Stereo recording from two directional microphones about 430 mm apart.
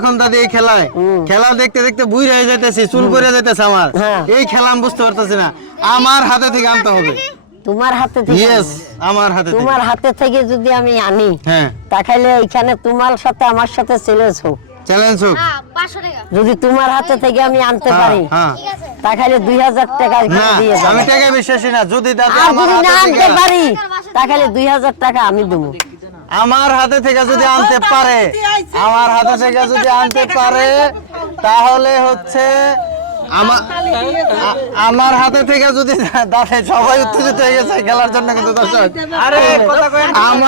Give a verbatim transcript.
এখন দাদি এই খেলায় খেলা দেখতে দেখতে বুইড়া হয়ে যাইতেছি, চুল পড়ে যাইতেছে আমার। এই খেলা আমি বুঝতে পারতেছি না, আমার হাতে থেকে আনতে হবে। তোমার হাতে থেকে? यस, আমার হাতে থেকে। তোমার হাতে থেকে যদি আমি আনি, হ্যাঁ, তাহলে এখানে তোমার সাথে আমার সাথে চ্যালেঞ্জ হোক। চ্যালেঞ্জ হোক? হ্যাঁ, পাঁচশো টাকা। যদি তোমার হাতে থেকে আমি আনতে পারি, হ্যাঁ, তাহলে দুই হাজার টাকা দিয়ে দাও। আমি টাকা বিশ্বাসী না, যদি দাদি আমার হাতে থেকে আনতে পারি তাহলে দুই হাজার টাকা আমি দেব। আমার হাতে থেকে যদি আনতে পারে, আমার হাতে থেকে যদি আনতে পারে তাহলে হচ্ছে আমার হাতে থেকে যদি দাদা সবাই উত্তেজিত হয়ে গেছে খেলার জন্য, কিন্তু দর্শক আরে কথা কই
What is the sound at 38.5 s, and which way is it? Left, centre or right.
Speech, right.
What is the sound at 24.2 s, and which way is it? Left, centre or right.
Speech, left.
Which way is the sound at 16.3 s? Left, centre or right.
Left.